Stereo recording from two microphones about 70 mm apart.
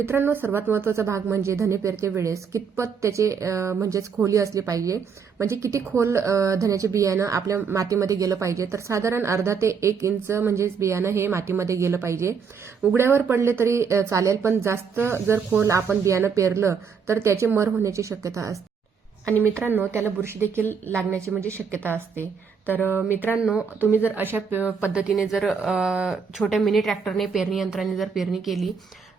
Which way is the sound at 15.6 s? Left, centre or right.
Right.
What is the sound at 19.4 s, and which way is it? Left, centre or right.
A woman's voice, right.